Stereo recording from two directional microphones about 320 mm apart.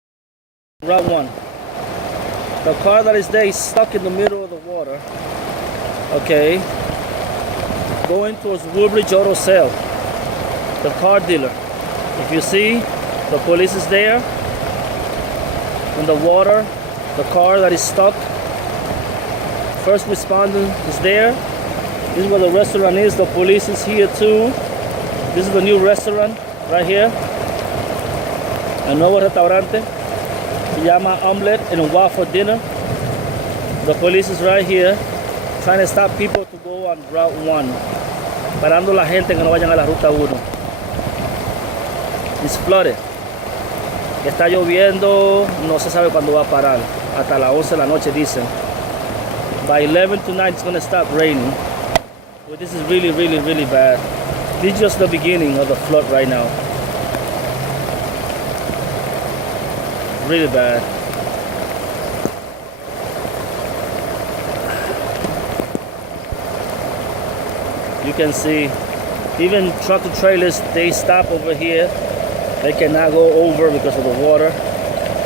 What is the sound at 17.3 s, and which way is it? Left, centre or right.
Speech, left.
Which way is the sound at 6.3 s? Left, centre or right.
Left.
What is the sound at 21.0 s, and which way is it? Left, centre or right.
Speech, left.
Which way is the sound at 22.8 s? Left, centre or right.
Centre.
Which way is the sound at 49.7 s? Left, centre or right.
Left.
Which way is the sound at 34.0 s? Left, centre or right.
Left.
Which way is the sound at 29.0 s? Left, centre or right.
Left.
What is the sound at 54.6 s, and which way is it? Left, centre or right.
Speech, left.